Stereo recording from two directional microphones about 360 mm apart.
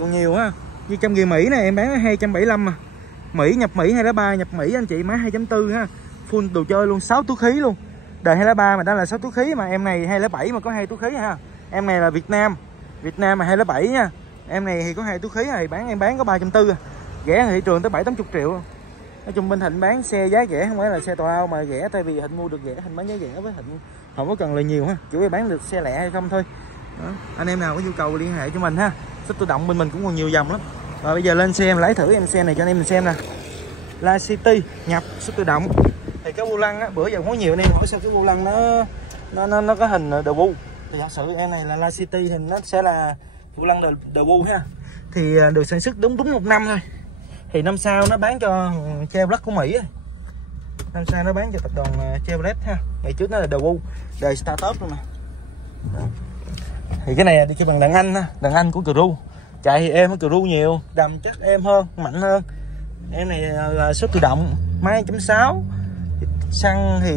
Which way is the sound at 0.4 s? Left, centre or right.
Centre.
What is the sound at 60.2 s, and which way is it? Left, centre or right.
Speech, centre.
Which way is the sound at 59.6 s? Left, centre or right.
Centre.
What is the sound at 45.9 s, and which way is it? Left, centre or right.
Speech, right.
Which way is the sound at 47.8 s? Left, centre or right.
Centre.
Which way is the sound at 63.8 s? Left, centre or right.
Centre.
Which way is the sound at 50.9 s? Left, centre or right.
Centre.